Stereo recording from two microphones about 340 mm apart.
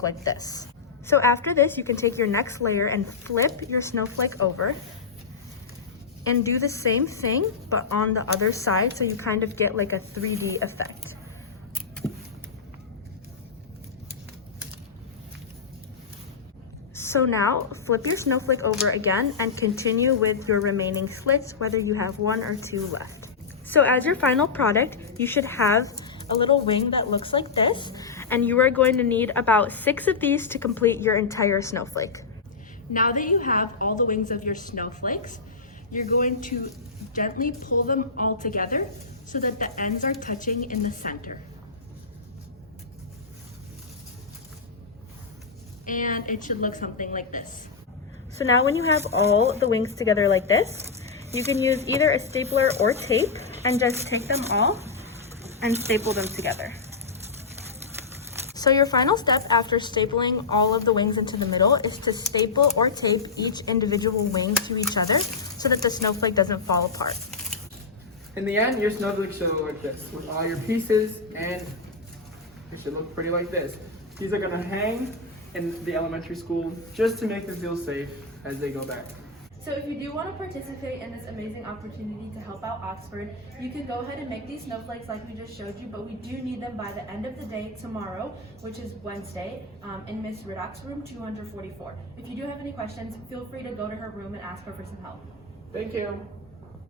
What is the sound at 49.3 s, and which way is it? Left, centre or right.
Speech, centre.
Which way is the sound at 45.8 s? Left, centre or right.
Left.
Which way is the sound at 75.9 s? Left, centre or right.
Centre.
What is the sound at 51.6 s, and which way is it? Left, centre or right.
Speech, centre.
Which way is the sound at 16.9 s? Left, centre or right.
Centre.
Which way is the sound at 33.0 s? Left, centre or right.
Left.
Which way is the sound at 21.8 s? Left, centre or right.
Centre.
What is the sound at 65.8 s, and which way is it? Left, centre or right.
Speech, centre.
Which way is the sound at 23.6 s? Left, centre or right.
Centre.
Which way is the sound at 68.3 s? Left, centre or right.
Centre.